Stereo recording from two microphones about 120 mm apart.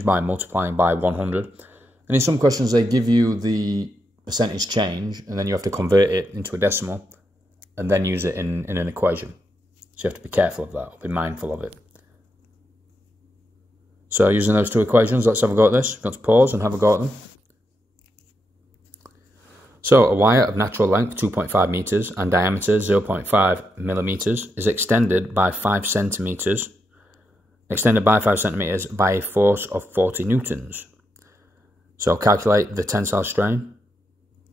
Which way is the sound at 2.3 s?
30° right (ahead or behind).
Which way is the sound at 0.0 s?
15° right (ahead or behind).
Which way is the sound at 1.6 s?
15° right (ahead or behind).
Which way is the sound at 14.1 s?
15° right (ahead or behind).